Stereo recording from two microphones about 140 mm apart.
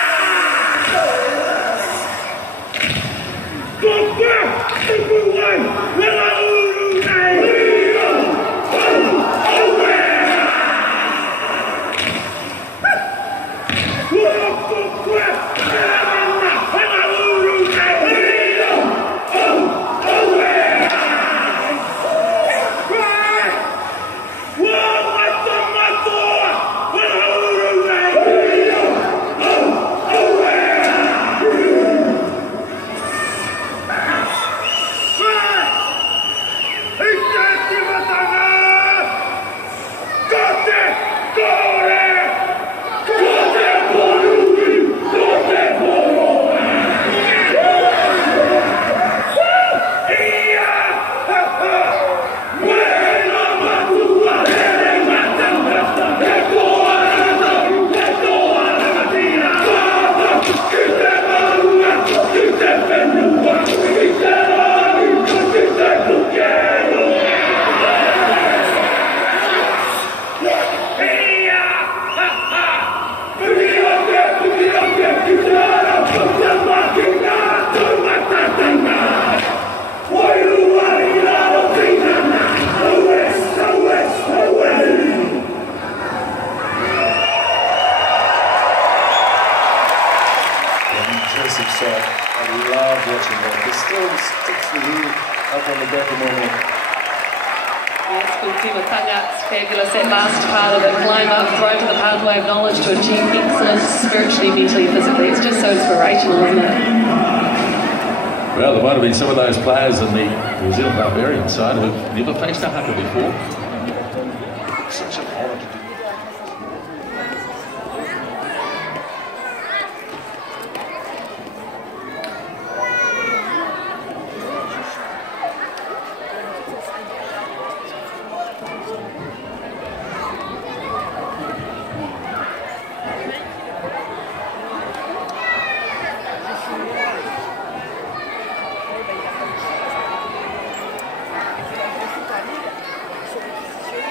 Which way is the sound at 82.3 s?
15° left (ahead or behind).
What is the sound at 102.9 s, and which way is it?
A man's voice, 20° left (ahead or behind).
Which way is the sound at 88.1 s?
20° left (ahead or behind).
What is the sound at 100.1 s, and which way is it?
A man's voice, 15° left (ahead or behind).